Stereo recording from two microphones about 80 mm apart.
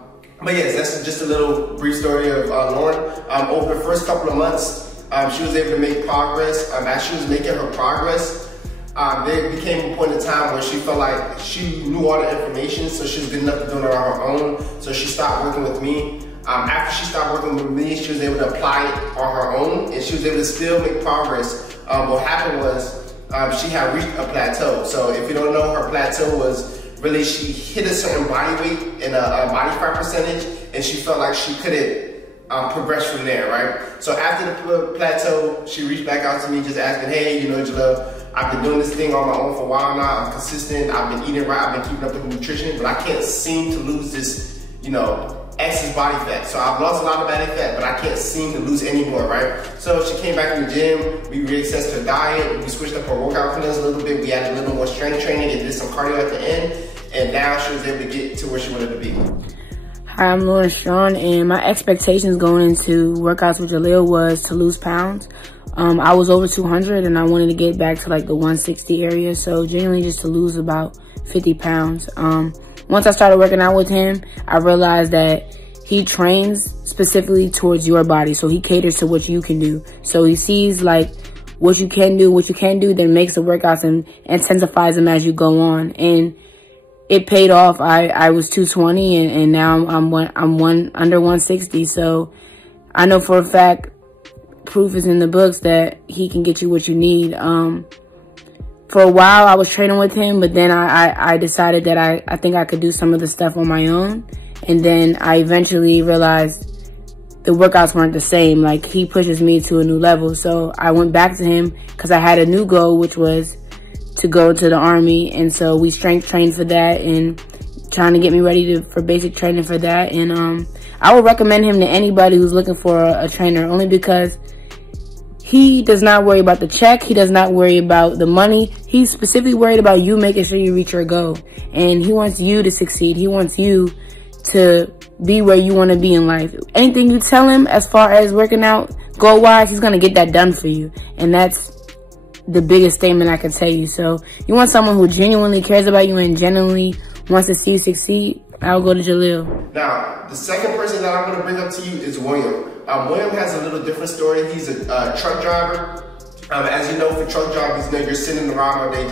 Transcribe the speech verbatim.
but yes, that's just a little brief story of uh, Lauren. Um, over the first couple of months, um, she was able to make progress. Um, as she was making her progress, um, there became a point in time where she felt like she knew all the information, so she was good enough to do it on her own. So she stopped working with me. Um, after she stopped working with me, she was able to apply it on her own, and she was able to still make progress. Um, what happened was um, she had reached a plateau. So if you don't know, her plateau was really she hit a certain body weight and a, a body fat percentage, and she felt like she couldn't um, progress from there, right? So after the plateau, she reached back out to me just asking, hey, you know, Jaleel, I've been doing this thing on my own for a while now. I'm consistent. I've been eating right. I've been keeping up with nutrition, but I can't seem to lose this, you know, excess body fat. So I've lost a lot of body fat, but I can't seem to lose any more, right? So she came back in the gym, we reassessed her diet, we switched up her workout plans a little bit, we added a little more strength training and did some cardio at the end, and now she was able to get to where she wanted to be. Hi, I'm Lauren Strong, and my expectations going into workouts with Jaleel was to lose pounds. Um, I was over two hundred and I wanted to get back to like the one sixty area, so genuinely just to lose about fifty pounds. Um, Once I started working out with him, I realized that he trains specifically towards your body. So he caters to what you can do. So he sees like what you can do, what you can do, then makes the workouts and intensifies them as you go on. And it paid off. I, I was two twenty and, and now I'm, I'm one, I'm one under one sixty. So I know for a fact, proof is in the books that he can get you what you need. Um, For a while, I was training with him, but then I, I, I decided that I, I think I could do some of the stuff on my own. And then I eventually realized the workouts weren't the same. Like, he pushes me to a new level. So I went back to him because I had a new goal, which was to go to the Army. And so we strength trained for that and trying to get me ready to, for basic training for that. And um, I would recommend him to anybody who's looking for a, a trainer, only because he does not worry about the check. He does not worry about the money. He's specifically worried about you making sure you reach your goal. And he wants you to succeed. He wants you to be where you want to be in life. Anything you tell him as far as working out goal-wise, he's going to get that done for you. And that's the biggest statement I can tell you. So you want someone who genuinely cares about you and genuinely wants to see you succeed, I'll go to Jaleel. Now, the second person that I'm going to bring up to you is William. Um, William has a little different story. He's a uh, truck driver. Um, as you know, for truck drivers, you know, you're sitting around all day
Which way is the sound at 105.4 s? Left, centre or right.
Left.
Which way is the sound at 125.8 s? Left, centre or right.
Left.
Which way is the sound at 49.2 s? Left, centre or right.
Centre.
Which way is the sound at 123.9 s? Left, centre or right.
Left.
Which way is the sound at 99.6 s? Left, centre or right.
Left.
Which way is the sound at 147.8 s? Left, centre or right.
Right.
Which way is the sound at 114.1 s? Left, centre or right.
Left.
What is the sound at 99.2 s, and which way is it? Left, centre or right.
Speech, centre.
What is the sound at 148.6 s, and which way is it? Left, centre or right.
A woman's voice, left.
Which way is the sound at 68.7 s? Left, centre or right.
Right.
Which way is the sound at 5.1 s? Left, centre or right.
Centre.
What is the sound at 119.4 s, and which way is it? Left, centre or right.
Speech, left.